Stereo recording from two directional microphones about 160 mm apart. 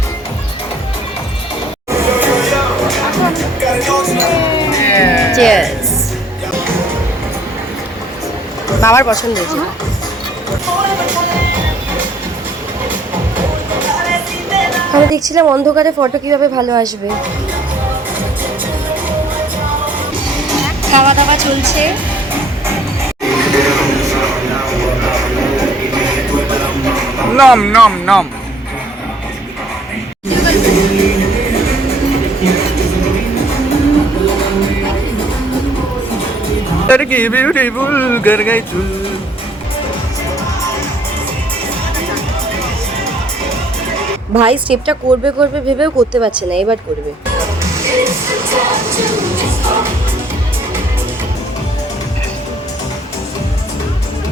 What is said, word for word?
বাবার পছন্দ হয়েছে। আমি দেখছিলাম অন্ধকারে ফটো কিভাবে ভালো আসবে। খাওয়া দাওয়া চলছে। নম নম নম কি বিউটিফুল ঘর গাই চুল। ভাই স্টেপটা করবে করবে ভেবেও করতে পারছে না, এবার করবে।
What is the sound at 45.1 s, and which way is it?
Speech, 25° right (ahead or behind).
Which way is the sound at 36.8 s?
10° left (ahead or behind).